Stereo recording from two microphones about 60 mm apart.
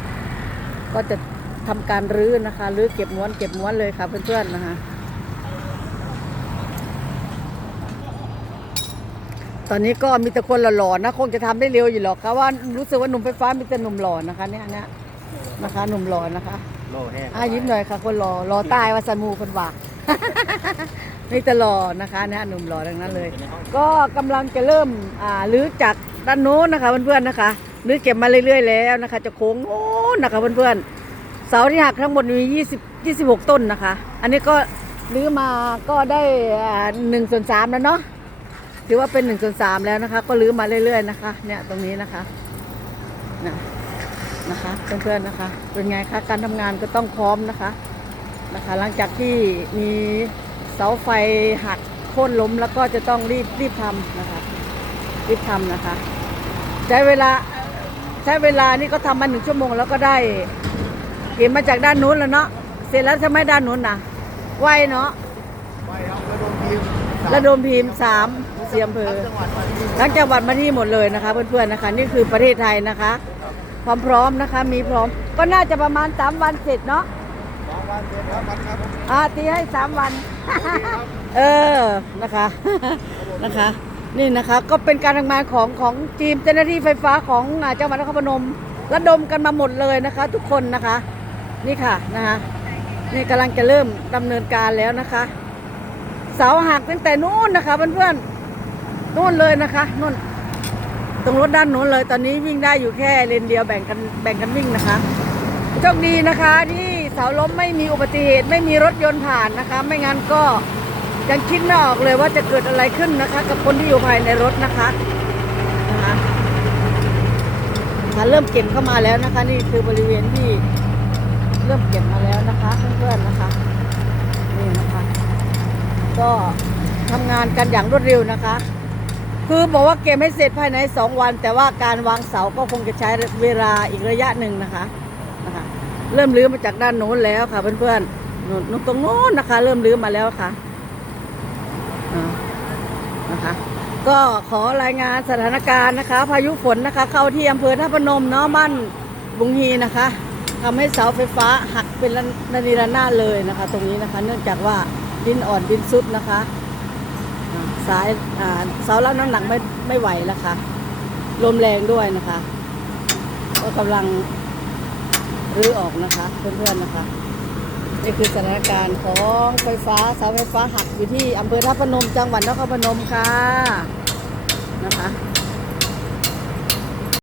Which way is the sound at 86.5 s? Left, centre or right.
Centre.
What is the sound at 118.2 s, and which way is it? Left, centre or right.
A woman's voice, right.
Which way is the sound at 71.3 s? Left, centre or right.
Right.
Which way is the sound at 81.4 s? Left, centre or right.
Right.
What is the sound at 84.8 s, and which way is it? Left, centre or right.
Speech, right.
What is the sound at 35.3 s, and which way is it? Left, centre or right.
Speech, centre.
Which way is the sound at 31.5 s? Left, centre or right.
Right.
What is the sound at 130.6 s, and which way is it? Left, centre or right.
A woman's voice, right.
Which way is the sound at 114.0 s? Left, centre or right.
Right.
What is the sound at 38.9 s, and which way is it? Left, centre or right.
Speech, centre.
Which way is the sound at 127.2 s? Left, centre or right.
Right.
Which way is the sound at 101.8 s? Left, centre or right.
Right.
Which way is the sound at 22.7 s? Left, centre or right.
Right.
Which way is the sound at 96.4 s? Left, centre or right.
Right.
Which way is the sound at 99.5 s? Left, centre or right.
Right.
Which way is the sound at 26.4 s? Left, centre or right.
Right.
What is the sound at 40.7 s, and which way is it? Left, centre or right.
Speech, right.